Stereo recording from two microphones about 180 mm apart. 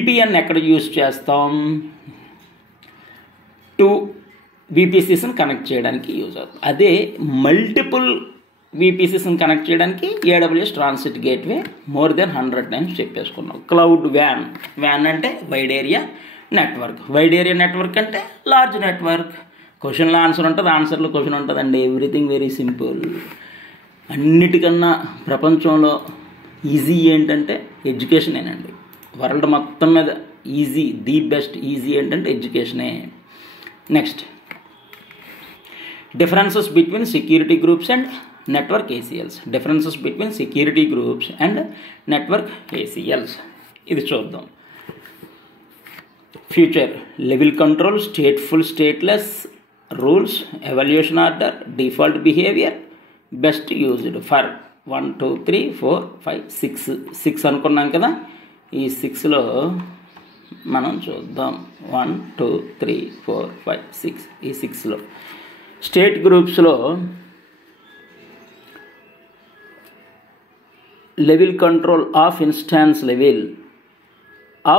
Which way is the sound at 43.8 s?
35° left (ahead or behind).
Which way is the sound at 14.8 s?
40° left (ahead or behind).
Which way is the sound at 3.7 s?
35° left (ahead or behind).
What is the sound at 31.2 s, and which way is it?
Speech, 35° left (ahead or behind).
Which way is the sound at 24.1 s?
35° left (ahead or behind).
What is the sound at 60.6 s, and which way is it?
Speech, 35° left (ahead or behind).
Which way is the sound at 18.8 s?
45° left (ahead or behind).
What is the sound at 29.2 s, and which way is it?
Speech, 35° left (ahead or behind).